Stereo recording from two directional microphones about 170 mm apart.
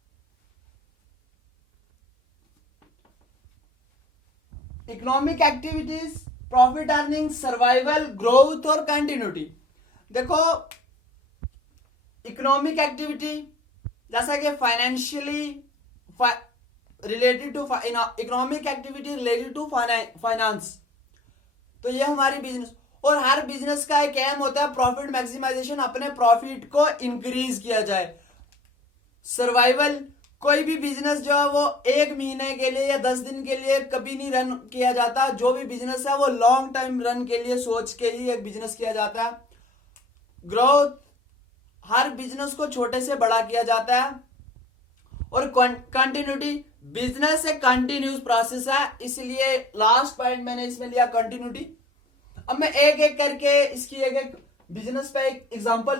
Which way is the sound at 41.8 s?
45° left (ahead or behind).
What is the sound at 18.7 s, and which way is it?
Speech, 40° left (ahead or behind).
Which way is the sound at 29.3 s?
50° left (ahead or behind).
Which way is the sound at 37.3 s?
35° left (ahead or behind).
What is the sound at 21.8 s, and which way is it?
Speech, 45° left (ahead or behind).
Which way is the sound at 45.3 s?
45° left (ahead or behind).